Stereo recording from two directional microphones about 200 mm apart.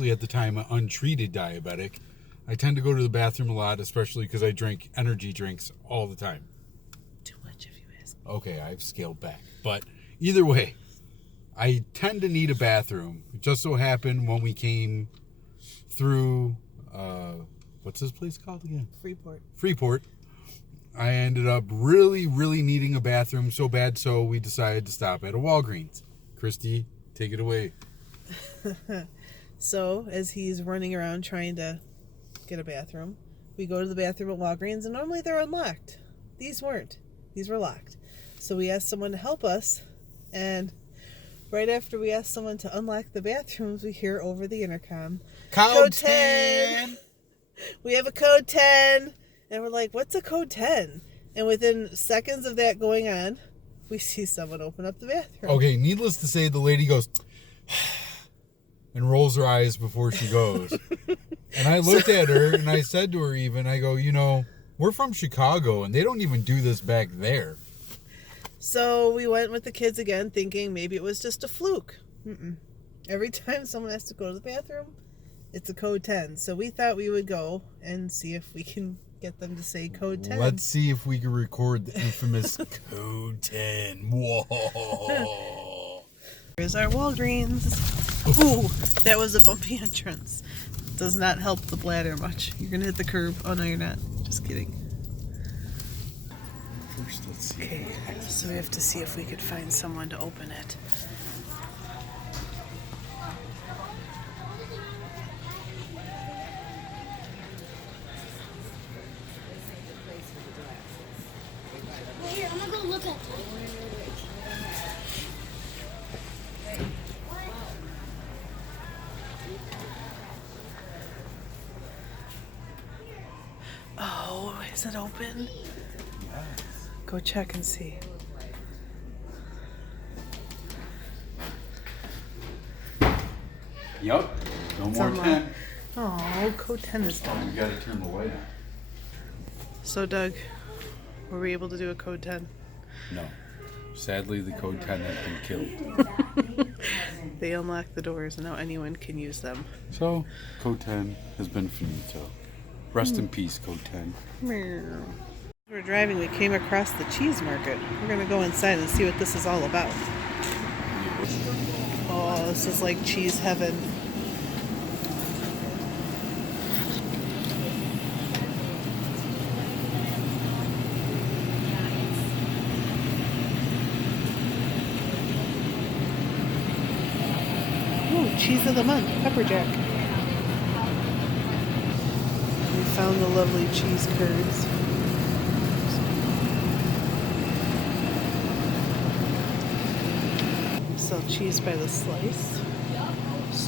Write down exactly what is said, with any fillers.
at the time an untreated diabetic. I tend to go to the bathroom a lot, especially because I drink energy drinks all the time. Too much, if you ask me. Okay, I've scaled back. But either way, I tend to need a bathroom. It just so happened when we came through, uh, what's this place called again? Freeport. Freeport. I ended up really, really needing a bathroom so bad, so we decided to stop at a Walgreens. Christy, take it away. So, as he's running around trying to get a bathroom, we go to the bathroom at Walgreens, and normally they're unlocked. These weren't. These were locked. So we asked someone to help us, and right after we asked someone to unlock the bathrooms, we hear over the intercom, Code, code ten! ten! We have a code ten! And we're like, what's a code ten? And within seconds of that going on, we see someone open up the bathroom. Okay, needless to say, the lady goes and rolls her eyes before she goes. And I looked at her and I said to her even, I go, you know, we're from Chicago and they don't even do this back there. So we went with the kids again thinking maybe it was just a fluke. Mm-mm. Every time someone has to go to the bathroom, it's a code ten. So we thought we would go and see if we can get them to say code ten. Let's see if we can record the infamous code ten. Whoa. Here's our Walgreens. Ooh, that was a bumpy entrance. Does not help the bladder much. You're gonna hit the curb. Oh no, you're not. Just kidding. First, let's see. Okay, so we have to see if we could find someone to open it. Well, here, I'm gonna go look at it. Oh, is it open? Yes. Go check and see. Yep. No it's more ten. Oh, code ten is done. Oh, you gotta turn the light on. So, Doug, were we able to do a code ten? No. Sadly, the code ten has been killed. They unlock the doors and now anyone can use them. So, code ten has been finito. Rest in peace, code ten. Meow. We were driving, we came across the cheese market. We're going to go inside and see what this is all about. Oh, this is like cheese heaven. Ooh, cheese of the month, pepper jack. We found the lovely cheese curds. We sell cheese by the slice.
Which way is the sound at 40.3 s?
15° right (ahead or behind).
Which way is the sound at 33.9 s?
10° right (ahead or behind).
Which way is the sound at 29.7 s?
10° right (ahead or behind).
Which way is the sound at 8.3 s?
20° left (ahead or behind).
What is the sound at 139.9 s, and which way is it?
A man's voice, centre (ahead or behind).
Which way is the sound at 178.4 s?
5° right (ahead or behind).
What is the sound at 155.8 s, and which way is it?
Speech, centre (ahead or behind).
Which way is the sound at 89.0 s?
Centre (ahead or behind).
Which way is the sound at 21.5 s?
15° left (ahead or behind).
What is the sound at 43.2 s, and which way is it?
Speech, 15° right (ahead or behind).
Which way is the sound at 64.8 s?
15° left (ahead or behind).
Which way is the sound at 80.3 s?
15° left (ahead or behind).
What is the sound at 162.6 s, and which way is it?
Speech, 5° left (ahead or behind).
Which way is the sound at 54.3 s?
10° right (ahead or behind).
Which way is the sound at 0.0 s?
5° left (ahead or behind).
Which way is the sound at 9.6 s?
5° left (ahead or behind).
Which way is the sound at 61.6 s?
25° left (ahead or behind).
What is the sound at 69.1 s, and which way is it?
Speech, 10° right (ahead or behind).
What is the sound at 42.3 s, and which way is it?
Speech, 15° right (ahead or behind).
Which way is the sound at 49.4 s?
15° right (ahead or behind).